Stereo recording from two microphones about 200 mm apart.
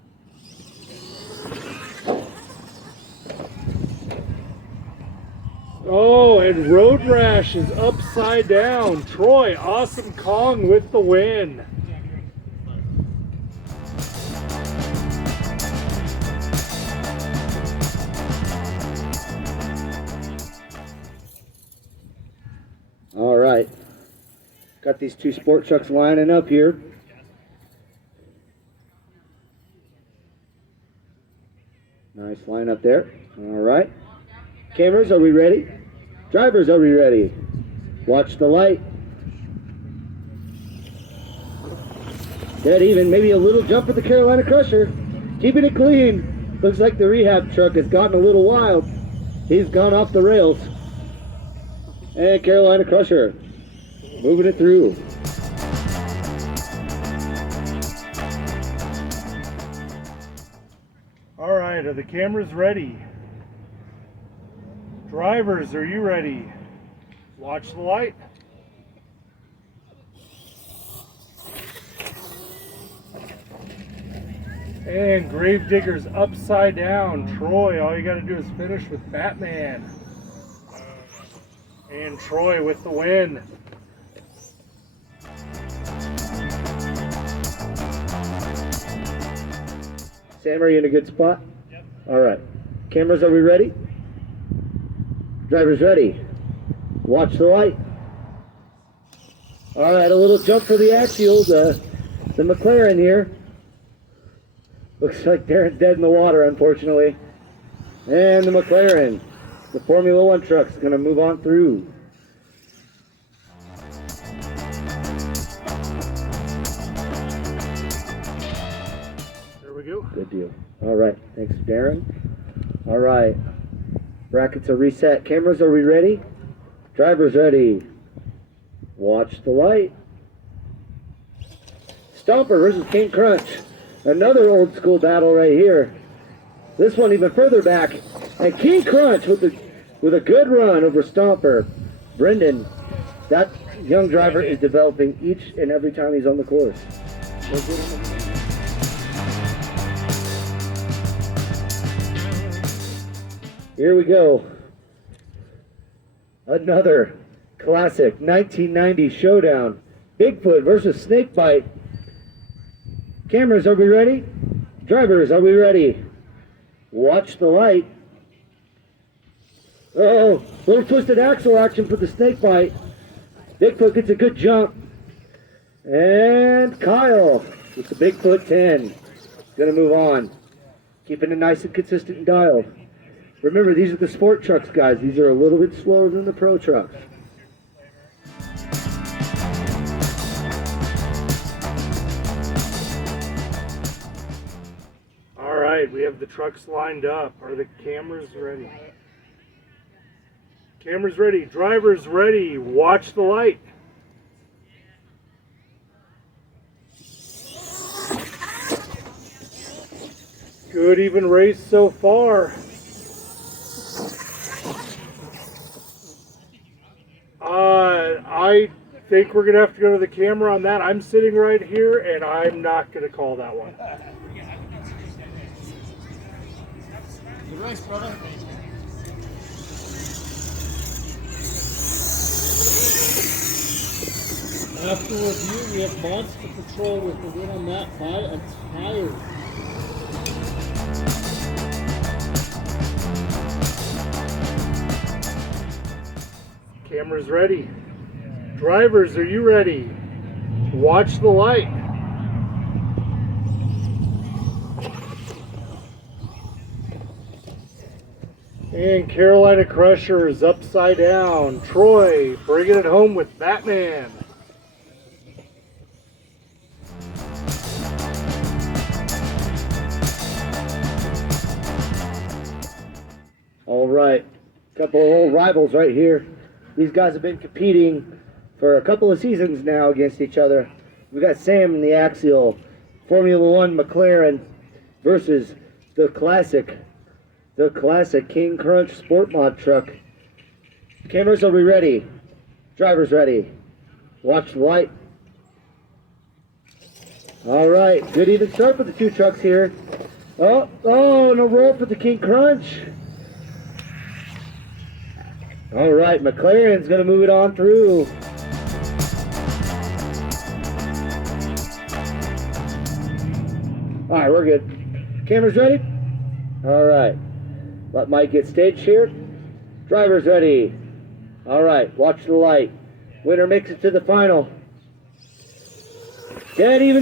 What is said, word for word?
Oh, and Road Rash is upside down. Troy, Awesome Kong with the win. All right. Got these two sport trucks lining up here. Nice lineup there. All right. Cameras, are we ready? Drivers, are we ready? Watch the light. Dead even, maybe a little jump at the Carolina Crusher. Keeping it clean. Looks like the rehab truck has gotten a little wild. He's gone off the rails. And Carolina Crusher, moving it through. All right, are the cameras ready? Drivers, are you ready? Watch the light. And Gravediggers upside down. Troy, all you got to do is finish with Batman. And Troy with the win. Sam, are you in a good spot? Yep. All right. Cameras, are we ready? Drivers ready. Watch the light. All right, a little jump for the Axial, the, the McLaren here. Looks like Darren's dead in the water, unfortunately. And the McLaren, the Formula One truck's gonna move on through. There we go. Good deal. All right, thanks, Darren. All right. Brackets are reset. Cameras, are we ready? Drivers ready. Watch the light. Stomper versus King Crunch. Another old school battle right here. This one even further back. And King Crunch with a, with a good run over Stomper. Brendan, that young driver is developing each and every time he's on the course. Here we go. Another classic nineteen ninety showdown. Bigfoot versus Snakebite. Cameras, are we ready? Drivers, are we ready? Watch the light. Uh-oh, little twisted axle action for the snake bite. Bigfoot gets a good jump. And Kyle with the Bigfoot ten. Gonna move on. Keeping it nice and consistent and dialed. Remember, these are the sport trucks, guys. These are a little bit slower than the pro trucks. All right, we have the trucks lined up. Are the cameras ready? Cameras ready. Drivers ready. Watch the light. Good even race so far. Uh, I think we're going to have to go to the camera on that. I'm sitting right here, and I'm not going to call that one. Good race, brother. After review, we have Monster Patrol with the win on that by a tire. Cameras ready. Drivers, are you ready? Watch the light. And Carolina Crusher is upside down. Troy bringing it home with Batman. All right, couple of old rivals right here. These guys have been competing for a couple of seasons now against each other. We got Sam in the Axial Formula One McLaren versus the classic, the classic King Crunch Sport Mod truck. Cameras, are we ready? Drivers ready? Watch the light. All right, good even start for the two trucks here. Oh, oh, no roll for the King Crunch. All right, McLaren's going to move it on through. All right, we're good. Cameras ready? All right. Let Mike get staged here. Drivers ready. All right, watch the light. Winner makes it to the final. Dead even.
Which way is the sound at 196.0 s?
10° right (ahead or behind).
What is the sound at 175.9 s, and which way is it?
A man's voice, 55° right (ahead or behind).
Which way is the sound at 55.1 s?
Centre (ahead or behind).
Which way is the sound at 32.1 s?
55° right (ahead or behind).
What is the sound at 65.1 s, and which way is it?
Speech, 10° right (ahead or behind).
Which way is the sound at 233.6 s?
40° left (ahead or behind).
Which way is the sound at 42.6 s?
50° right (ahead or behind).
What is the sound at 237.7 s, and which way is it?
Speech, 30° right (ahead or behind).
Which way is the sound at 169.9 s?
55° right (ahead or behind).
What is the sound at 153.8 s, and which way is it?
A man's voice, 55° right (ahead or behind).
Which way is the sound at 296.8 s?
40° left (ahead or behind).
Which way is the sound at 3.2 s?
50° right (ahead or behind).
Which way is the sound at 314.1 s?
50° right (ahead or behind).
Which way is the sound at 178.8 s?
Centre (ahead or behind).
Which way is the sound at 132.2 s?
60° right (ahead or behind).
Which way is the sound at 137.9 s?
25° right (ahead or behind).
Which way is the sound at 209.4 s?
35° right (ahead or behind).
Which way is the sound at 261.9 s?
15° right (ahead or behind).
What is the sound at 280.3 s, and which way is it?
Speech, 50° right (ahead or behind).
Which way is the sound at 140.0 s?
55° right (ahead or behind).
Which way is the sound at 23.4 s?
55° right (ahead or behind).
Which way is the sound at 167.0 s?
55° right (ahead or behind).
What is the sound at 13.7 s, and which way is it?
Music, centre (ahead or behind).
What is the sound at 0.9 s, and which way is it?
Vehicle, 30° left (ahead or behind).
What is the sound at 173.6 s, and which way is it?
Speech, 50° right (ahead or behind).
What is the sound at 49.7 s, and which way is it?
Speech, 55° right (ahead or behind).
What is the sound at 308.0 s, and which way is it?
Music, centre (ahead or behind).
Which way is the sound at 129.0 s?
55° right (ahead or behind).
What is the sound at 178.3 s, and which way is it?
A man's voice, 55° right (ahead or behind).